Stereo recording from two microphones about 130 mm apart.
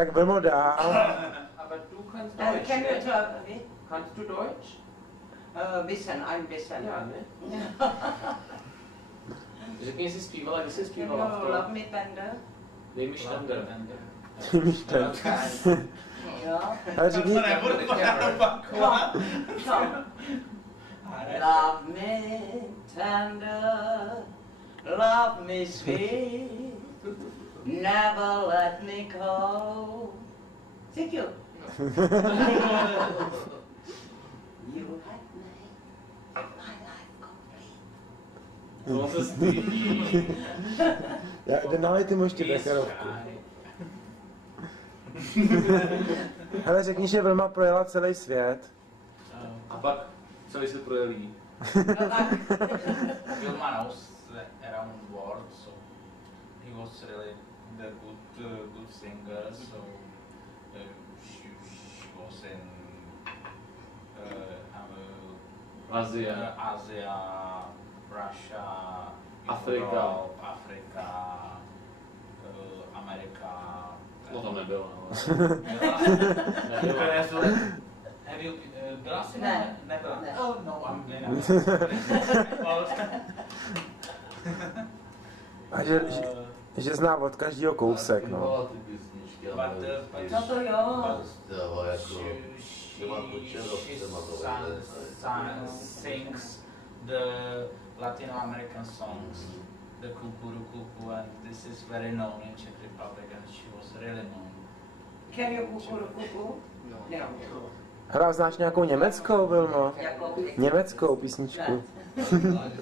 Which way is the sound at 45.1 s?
30° right (ahead or behind).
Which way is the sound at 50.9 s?
35° right (ahead or behind).